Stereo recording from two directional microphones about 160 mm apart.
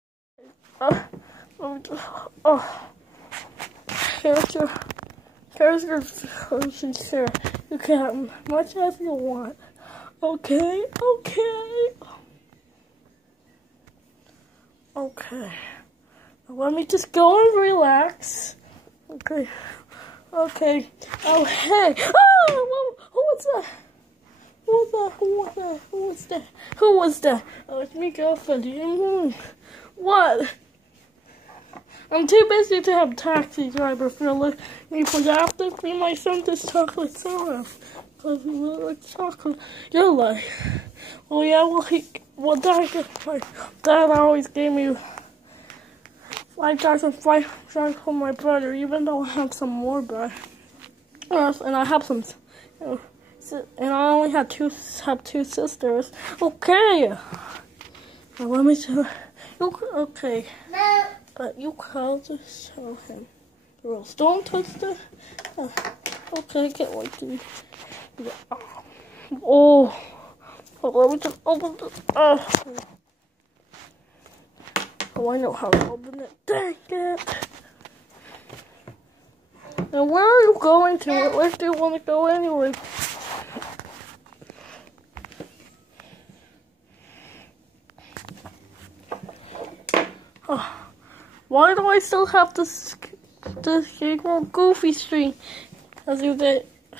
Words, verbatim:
Oh, character, character share. You can have much as you want. Okay, okay, okay. Now let me just go and relax. Okay, okay. Oh hey! Oh, who was that? Who was that? Who was that? Who was that? Who was that? Oh, it's me, girlfriend. Mm-hmm. What? I'm too busy to have a taxi driver feel me forgot to bring my son this chocolate syrup. Because he really likes chocolate. You're like, oh yeah, well, he, well, Dad, my dad always gave me five thousand five hundred for my brother, even though I have some more, but, uh, and I have some, you know, and I only have two, have two sisters. Okay. Now let me tell you, okay. No. But you can't just tell him. The rules. Don't touch the. Uh, okay, I can't wait to. Yeah. Oh. Oh, let me just open the. Uh. Oh, I know how to open it. Dang it. Now, where are you going to? Where do you want to go anyway? Oh. Why do I still have this, this Goofy stream? As you did.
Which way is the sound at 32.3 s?
30° left (ahead or behind).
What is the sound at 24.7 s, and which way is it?
Speech, 45° left (ahead or behind).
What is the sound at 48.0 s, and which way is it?
A woman's voice, 5° left (ahead or behind).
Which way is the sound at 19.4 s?
25° left (ahead or behind).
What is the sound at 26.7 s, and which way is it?
Speech, 10° left (ahead or behind).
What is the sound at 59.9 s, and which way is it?
Speech, 10° right (ahead or behind).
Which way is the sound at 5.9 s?
10° left (ahead or behind).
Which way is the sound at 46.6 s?
30° right (ahead or behind).